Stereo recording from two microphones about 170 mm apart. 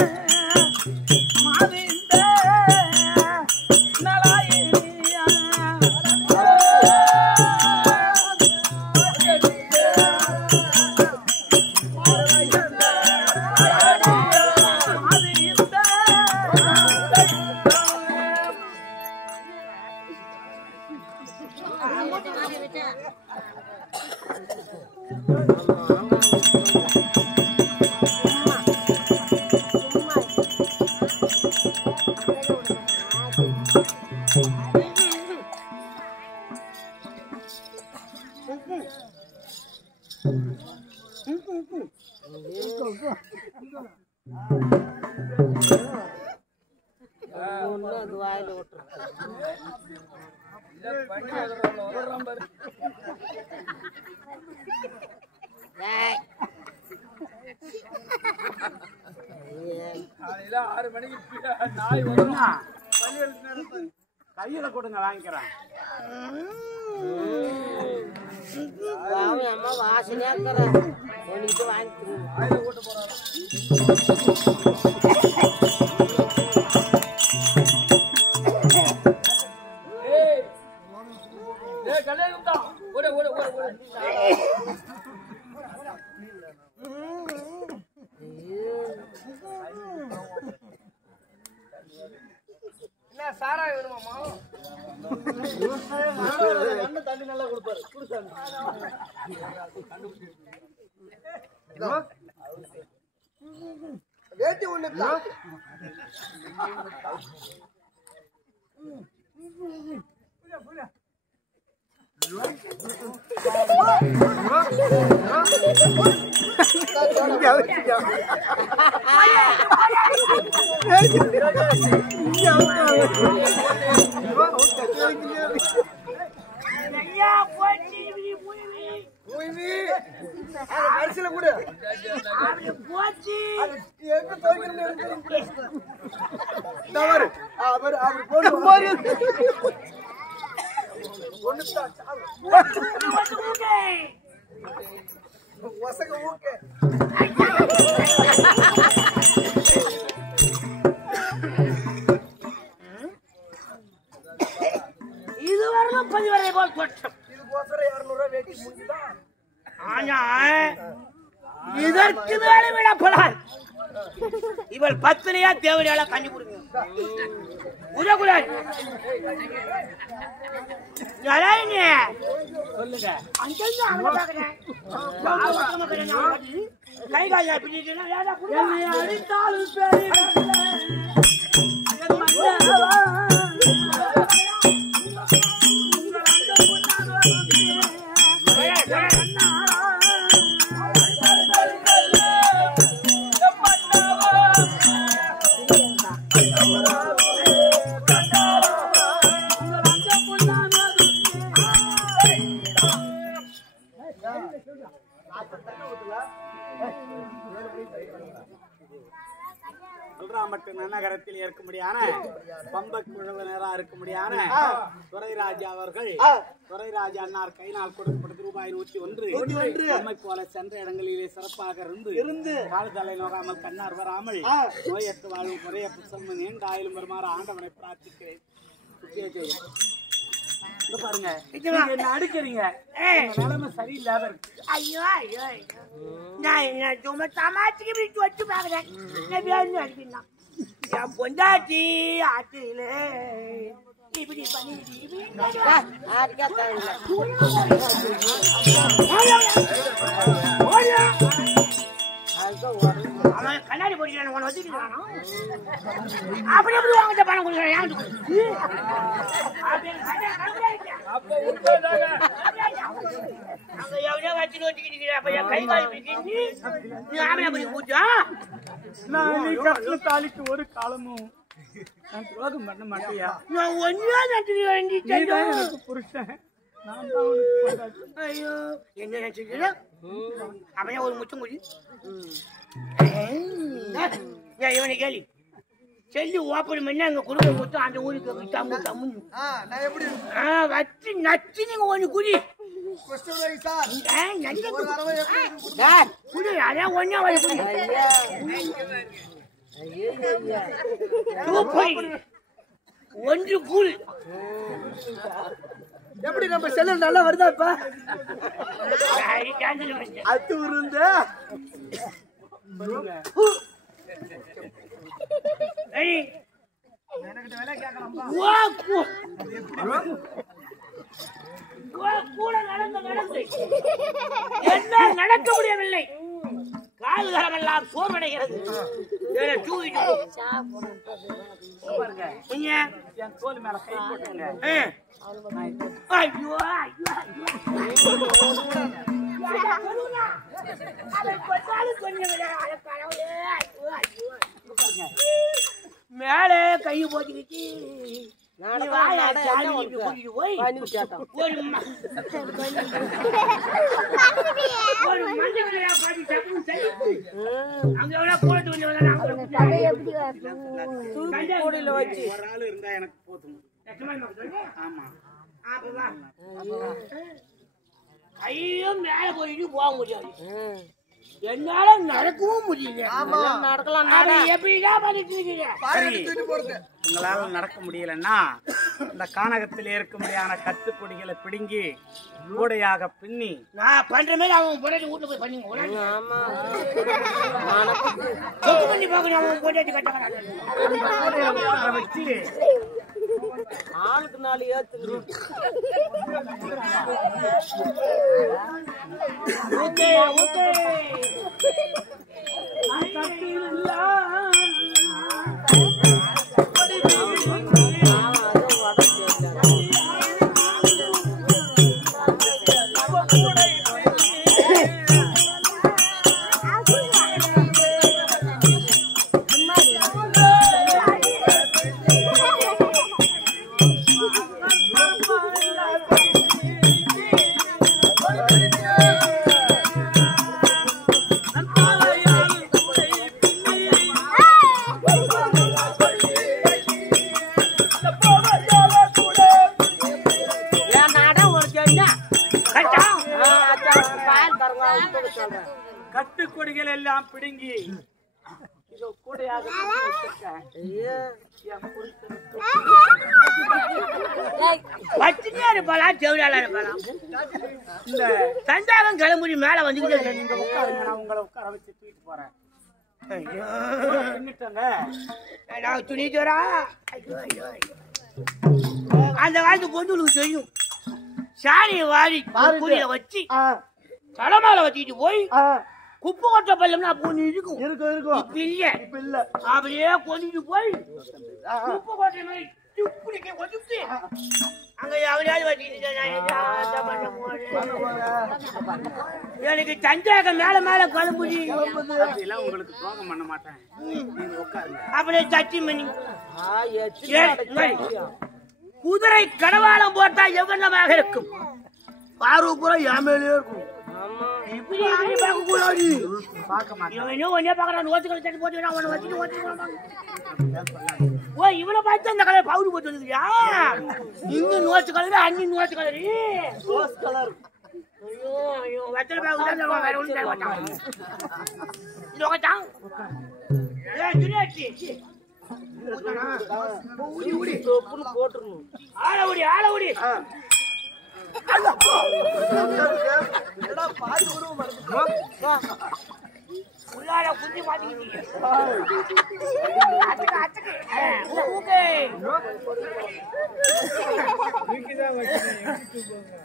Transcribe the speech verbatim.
கையில கொடுங்க வாங்கிக்கிறேன். அம்மா வாசனையா இருக்கிறேன் வாங்கிக்கிறேன் கூட்டு போறாரு. சாரா வேணுமாமா? தண்ணி நல்லா கொடுப்பாரு. வேட்டி ஒண்ணு அரிசியில கூட ஒசக ஊக்கே இது வரலாம் பதிவரை போல் கொட்டும். இது போசர இருநூறு ரூபாய் வேட்டி முடிஞ்சுதான். ஆனா இதற்கு மேலே விடப்படாது. இவள் பத்தினியா தேவடியால கஞ்சி கொடுங்க உதகுடாது. சொல்லுங்க கை காயா அடித்தாலும் சரி நகரத்தில் இருக்கும்படியான பம்பக்குழுவினரா இருக்கும்படியான துரைராஜா அவர்கள் துரைராஜா அண்ணார் கையினால் கொடுக்கப்பட்ட ரூபாய் நூற்றி ஒன்று நம்மை போல சென்ற இடங்களிலே சிறப்பாக இருந்து இருந்து காலத்தலை நோகாமல் கண்ணார் வராமல் நோயற்று வாழும் முறையற்ற செல்வம் நீண்ட ஆயிலும் வருமாறு ஆண்டவனை பிரார்த்திக்கிறேன். பாருங்க என்ன அடிக்கிறீங்க, நிலைமை சரியில்லாத இருக்கு. ஐயோ ஐயோ நான் என்ன சும்மா சமாளிச்சுக்கு வீட்டு வச்சு பாக்குறேன். அடிக்கலாம் என் பொண்டாட்டி ஆற்றில இப்படி பண்ணி அவன் கண்ணாடி போட்டு உன வச்சுக்கிறானோ அப்படி எப்படி வாங்கிட்ட பணம் கொடுக்குறேன். எவ்வளோ வச்சு வச்சுக்கிட்டு அப்ப என் கை காலி கூச்சா தாலிக்கு ஒரு காலமும் நான் துரோகம் பண்ண மாட்டியா? நான் ஒன்னு புருஷன் ஐயோ என்ன நினைச்சுக்கிற அவன் ஒரு முச்சம் குடி இவனை கேள்வி செல்லு ஓப்பன் பண்ணி அங்க குடும்ப கொடுத்து அந்த ஊருக்கு தம்மு தம்முன்னு நான் எப்படி ஆ வச்சு நச்சு நீங்க ஒன்னு குடி கொஸ்டோலை சார் ஏய் நச்சு ஒரு தடவை எப்படி சார் குடி அத ஒண்ணே வர குடி ஐயா ஐயா சூப்பர் ஒன்று கூல் எப்படி நம்ம செல்லு நல்லா வருதாப்பா அது உருந்த ஏய் எனக்கு வேலை கேக்குறப்பா வா கூ வா கூட நடந்து நடந்து என்ன நடக்க முடியவில்லை கால்கள் எல்லாம் சோர்வடைகிறது வேற தூக்கிட்டு பாருங்க நீங்க என் தோள் மேல கை போடுங்க ஐயோ ஐயோ ஐயோ கருணா அத பத்தால கொஞ்சம் அட கடவுளே ஐயோ ஐயோ மேலே கை போட்டுக்கிச்சு நானே வாயா சாலி கூட்டிட்டு போய் பானி கேட்டா ஒரு ஒரு மஞ்சளையா பாடி தப்பு சரி அங்க எவனா போட்டு வந்தவங்க நான் கதை எப்படி தூக்கி கோடில வச்சு ஒரு ஆளு இருந்தா எனக்கு போதும் எத்தனை சொல்லுங்க ஆமா ஆபவா ஐயோ மேலே போயிட்டு போக முடியாது என்னால நடக்கவும் முடியல ஆமா நடக்கலாம் நான் எப்படிடா பண்ணிட்டு இருக்கீங்க பாருங்க தூக்கி போறது உங்களால நடக்க முடியலன்னா இந்த கானகத்திலே இருக்க முடியான கட்டுப்பொடிகளை பிடுங்கி கூடையாக பின்னி நான் பண்ற மாதிரி அவன் பொண்டாட்டி வீட்டுல போய் பண்ணீங்க ஆமா செக் பண்ணி பார்க்கணும் அவன் பொண்டாட்டி கட்டறாங்க வச்சு ஆளுக்கு நாலு ஏத்து ஓகே ஓகே கட்டில்ல கட்டுக்கொடிகள் எல்லாம் பிடுங்கி இதோ கூடையாக பச்சனையா இருப்பாளா செவிடாளா இருப்பாளா இந்த தஞ்சாவூர் கிளம்புடி மேல வந்துக்கிட்டே நீங்க உட்காருங்க நான் உங்களை உட்கார வச்சு தூக்கிட்டு போறேன் துணி தோரா அந்த காலத்து பொண்ணுங்களுக்கு தெரியும் சாணியை வாரி கூடிய வச்சு தலைமையில வச்சுட்டு போய் குப்பை கொட்ட பள்ளம்னா பொண்ணு இருக்கும் இருக்கும் இருக்கும் இப்ப இல்ல இப்ப இல்ல அப்படியே கொண்டுட்டு போய் குப்பை கொட்டை மாதிரி இப்படிக்கே கொண்டுட்டு அங்க எவ்வளவு வச்சுட்டு எனக்கு தஞ்சாக மேல மேல கிளம்புடி அப்படிலாம் உங்களுக்கு துரோகம் பண்ண மாட்டேன் நீங்க உட்காருங்க அப்படியே சச்சி மணி குதிரை கடவாளம் போட்டா எவ்வளவாக இருக்கும் பாரு பூரா யாமேலே இருக்கும் இப்படி இப்படி பார்க்க கூடாது பார்க்க மாட்டேன் இவனே ஒண்ணே பார்க்கறான் ஓட்டுகளை தட்டி போட்டு நான் உன்னை வச்சிட்டு ஓட்டு ஓ இவனை பார்த்து அந்த கலர் பவுடர் போட்டு வந்துக்கியா இங்க நோட்டு கலர் அங்க நோட்டு கலர் ரோஸ் கலர் ஐயோ ஐயோ வச்சல பாவுடா வேற ஒண்ணு தர மாட்டான் இது ஓகட்டான் ஏய் துணியாச்சி ஊடி ஊடி சோப்புல போட்டுறணும் ஆள ஊடி ஆள ஊடி என்னடா பாத்து உருவ மறந்து உள்ளார குஞ்சி மாட்டிக்கிட்டீங்க அட்டக்க அட்டக்க ஓகே நீங்க தான் வச்சிருக்கீங்க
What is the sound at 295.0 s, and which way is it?
Speech, 20° right (ahead or behind).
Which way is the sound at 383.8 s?
25° right (ahead or behind).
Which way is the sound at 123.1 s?
15° right (ahead or behind).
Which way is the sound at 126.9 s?
15° right (ahead or behind).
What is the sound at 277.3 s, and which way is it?
Speech, 5° left (ahead or behind).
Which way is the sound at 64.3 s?
15° right (ahead or behind).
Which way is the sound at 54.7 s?
60° right (ahead or behind).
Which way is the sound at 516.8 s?
30° right (ahead or behind).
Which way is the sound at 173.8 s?
20° right (ahead or behind).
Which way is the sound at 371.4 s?
35° right (ahead or behind).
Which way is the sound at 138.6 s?
5° left (ahead or behind).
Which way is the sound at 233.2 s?
25° right (ahead or behind).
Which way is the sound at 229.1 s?
30° right (ahead or behind).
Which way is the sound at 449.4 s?
5° left (ahead or behind).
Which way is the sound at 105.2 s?
60° right (ahead or behind).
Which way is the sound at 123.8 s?
20° right (ahead or behind).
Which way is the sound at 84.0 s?
50° right (ahead or behind).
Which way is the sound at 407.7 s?
25° right (ahead or behind).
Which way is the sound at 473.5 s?
20° right (ahead or behind).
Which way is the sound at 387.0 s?
10° left (ahead or behind).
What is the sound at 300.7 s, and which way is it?
Speech, 65° left (ahead or behind).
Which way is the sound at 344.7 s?
25° right (ahead or behind).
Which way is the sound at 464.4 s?
20° right (ahead or behind).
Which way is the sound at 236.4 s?
15° right (ahead or behind).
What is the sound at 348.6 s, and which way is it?
Speech, 35° left (ahead or behind).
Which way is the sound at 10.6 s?
15° right (ahead or behind).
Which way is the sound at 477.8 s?
20° right (ahead or behind).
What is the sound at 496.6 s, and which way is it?
Speech, 30° left (ahead or behind).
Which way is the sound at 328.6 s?
15° right (ahead or behind).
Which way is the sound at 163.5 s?
30° right (ahead or behind).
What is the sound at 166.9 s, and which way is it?
Speech, 65° right (ahead or behind).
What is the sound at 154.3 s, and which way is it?
Cough, 50° right (ahead or behind).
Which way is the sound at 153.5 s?
65° right (ahead or behind).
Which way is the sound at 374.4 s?
30° right (ahead or behind).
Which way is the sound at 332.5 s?
Centre (ahead or behind).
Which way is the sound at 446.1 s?
10° left (ahead or behind).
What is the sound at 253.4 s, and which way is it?
A man's voice, centre (ahead or behind).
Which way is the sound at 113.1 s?
15° right (ahead or behind).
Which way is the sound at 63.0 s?
70° left (ahead or behind).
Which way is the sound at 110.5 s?
20° right (ahead or behind).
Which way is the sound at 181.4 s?
20° right (ahead or behind).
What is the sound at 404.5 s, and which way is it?
Music, 5° right (ahead or behind).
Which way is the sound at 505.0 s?
5° left (ahead or behind).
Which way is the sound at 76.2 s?
20° right (ahead or behind).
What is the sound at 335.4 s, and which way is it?
Speech, 15° right (ahead or behind).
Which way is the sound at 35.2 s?
10° right (ahead or behind).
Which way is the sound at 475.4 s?
20° right (ahead or behind).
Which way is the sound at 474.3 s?
5° left (ahead or behind).